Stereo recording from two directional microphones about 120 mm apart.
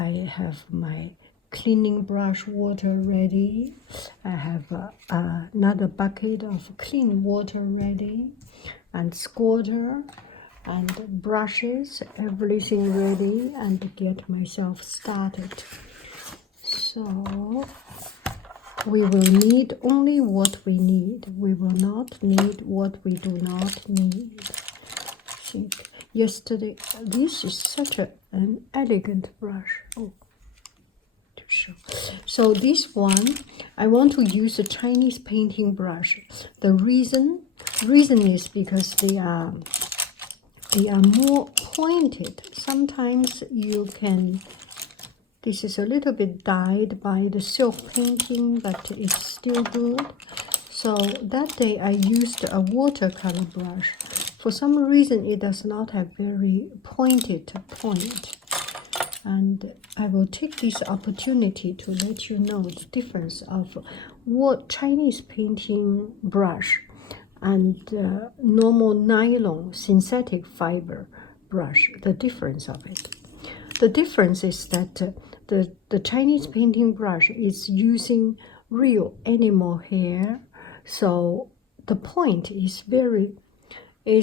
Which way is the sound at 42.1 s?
40° left (ahead or behind).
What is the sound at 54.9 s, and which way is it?
Speech, 40° left (ahead or behind).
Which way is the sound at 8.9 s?
25° left (ahead or behind).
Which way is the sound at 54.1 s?
35° left (ahead or behind).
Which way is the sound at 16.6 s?
50° left (ahead or behind).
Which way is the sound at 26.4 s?
40° left (ahead or behind).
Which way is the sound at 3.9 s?
30° left (ahead or behind).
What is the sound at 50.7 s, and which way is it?
Computer keyboard, 45° left (ahead or behind).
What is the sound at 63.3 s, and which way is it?
A woman's voice, 45° left (ahead or behind).